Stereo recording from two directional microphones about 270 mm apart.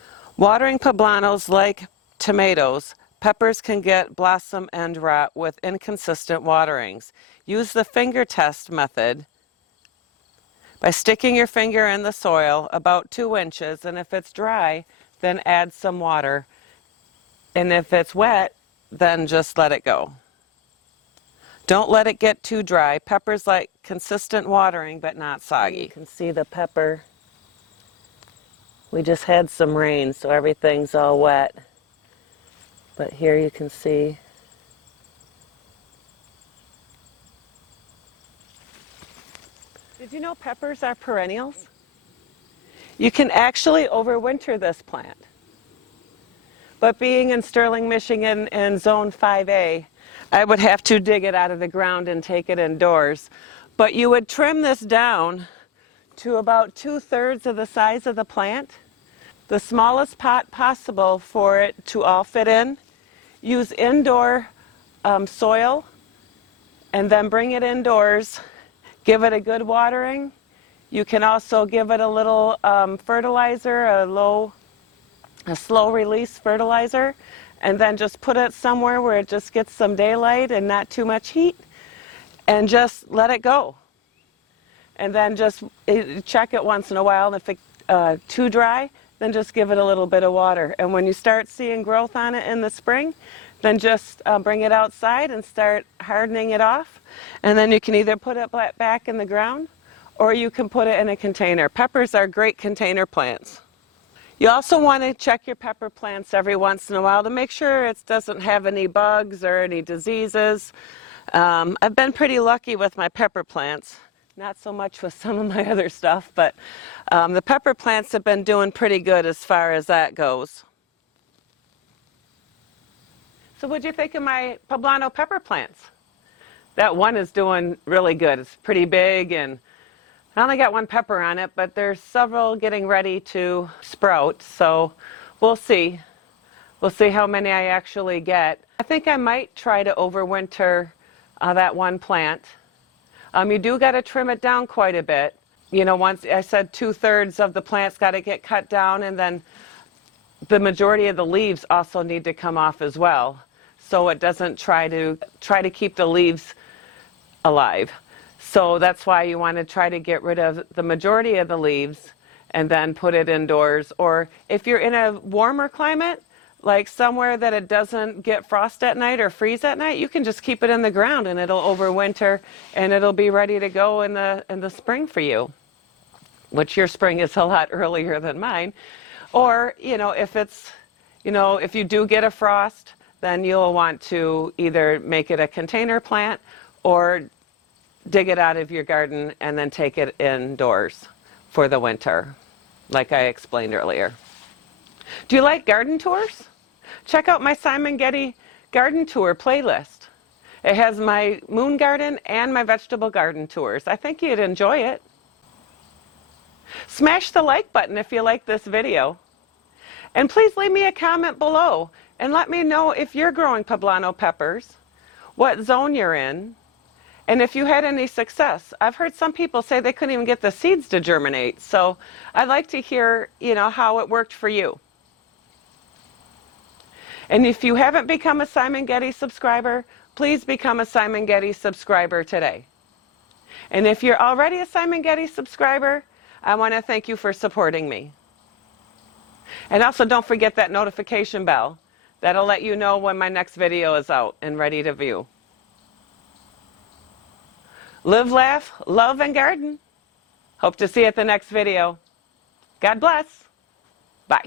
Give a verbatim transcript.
Watering poblanos like tomatoes, peppers can get blossom end rot with inconsistent waterings. Use the finger test method by sticking your finger in the soil about two inches, and if it's dry, then add some water. And if it's wet, then just let it go. Don't let it get too dry. Peppers like consistent watering, but not soggy. You can see the pepper. We just had some rain, so everything's all wet. But here you can see Did you know peppers are perennials? You can actually overwinter this plant. But being in Sterling, Michigan in zone five A, I would have to dig it out of the ground and take it indoors. But you would trim this down to about two-thirds of the size of the plant. The smallest pot possible for it to all fit in. Use indoor um, soil and then bring it indoors. Give it a good watering. You can also give it a little um, fertilizer, a low, a slow release fertilizer, and then just put it somewhere where it just gets some daylight and not too much heat, and just let it go. And then just check it once in a while, and if it's uh, too dry, then just give it a little bit of water. And when you start seeing growth on it in the spring, then just uh, bring it outside and start hardening it off. And then you can either put it back in the ground or you can put it in a container. Peppers are great container plants. You also want to check your pepper plants every once in a while to make sure it doesn't have any bugs or any diseases. Um, I've been pretty lucky with my pepper plants. Not so much with some of my other stuff, but um, the pepper plants have been doing pretty good as far as that goes. So what do you think of my poblano pepper plants? That one is doing really good. It's pretty big, and I only got one pepper on it, but there's several getting ready to sprout, so we'll see. We'll see how many I actually get. I think I might try to overwinter uh, that one plant. Um, you do got to trim it down quite a bit. You know, once I said two-thirds of the plant's got to get cut down, and then the majority of the leaves also need to come off as well, so it doesn't try to try to keep the leaves alive. So that's why you want to try to get rid of the majority of the leaves and then put it indoors. Or if you're in a warmer climate, like somewhere that it doesn't get frost at night or freeze at night, you can just keep it in the ground and it'll overwinter and it'll be ready to go in the in the spring for you, which your spring is a lot earlier than mine. Or, you know, if it's, you know, if you do get a frost, then you'll want to either make it a container plant or dig it out of your garden and then take it indoors for the winter, like I explained earlier. Do you like garden tours? Check out my Simon Getty garden tour playlist. It has my moon garden and my vegetable garden tours. I think you'd enjoy it. Smash the like button if you like this video. And please leave me a comment below and let me know if you're growing poblano peppers, what zone you're in, and if you had any success. I've heard some people say they couldn't even get the seeds to germinate, so I'd like to hear, you know, how it worked for you. And if you haven't become a Simon Getty subscriber, please become a Simon Getty subscriber today. And if you're already a Simon Getty subscriber, I want to thank you for supporting me. And also don't forget that notification bell. That'll let you know when my next video is out and ready to view. Live, laugh, love, and garden. Hope to see you at the next video. God bless. Bye.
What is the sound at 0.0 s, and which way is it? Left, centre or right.
A man's voice, centre.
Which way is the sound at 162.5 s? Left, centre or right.
Centre.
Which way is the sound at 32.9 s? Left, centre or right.
Centre.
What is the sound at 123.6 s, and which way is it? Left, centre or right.
Speech, centre.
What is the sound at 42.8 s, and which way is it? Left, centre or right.
Speech, centre.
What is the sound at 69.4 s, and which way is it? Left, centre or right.
Speech, centre.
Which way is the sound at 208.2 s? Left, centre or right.
Centre.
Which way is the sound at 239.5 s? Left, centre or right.
Centre.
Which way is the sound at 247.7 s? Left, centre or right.
Centre.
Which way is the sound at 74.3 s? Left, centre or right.
Left.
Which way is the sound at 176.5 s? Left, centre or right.
Centre.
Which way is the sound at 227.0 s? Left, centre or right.
Centre.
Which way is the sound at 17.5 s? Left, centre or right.
Centre.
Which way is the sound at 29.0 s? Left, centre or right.
Centre.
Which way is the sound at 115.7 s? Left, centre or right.
Centre.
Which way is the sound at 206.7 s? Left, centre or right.
Centre.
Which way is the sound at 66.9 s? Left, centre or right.
Centre.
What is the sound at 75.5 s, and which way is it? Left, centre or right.
Speech, centre.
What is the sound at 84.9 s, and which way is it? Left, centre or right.
Speech, centre.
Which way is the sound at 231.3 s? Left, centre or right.
Centre.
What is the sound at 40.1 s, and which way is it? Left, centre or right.
Speech, centre.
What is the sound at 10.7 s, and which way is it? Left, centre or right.
A man's voice, centre.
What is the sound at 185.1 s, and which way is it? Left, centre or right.
Speech, centre.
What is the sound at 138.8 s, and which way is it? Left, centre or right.
Speech, centre.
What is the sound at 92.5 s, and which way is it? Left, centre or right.
Speech, centre.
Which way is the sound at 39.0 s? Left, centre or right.
Centre.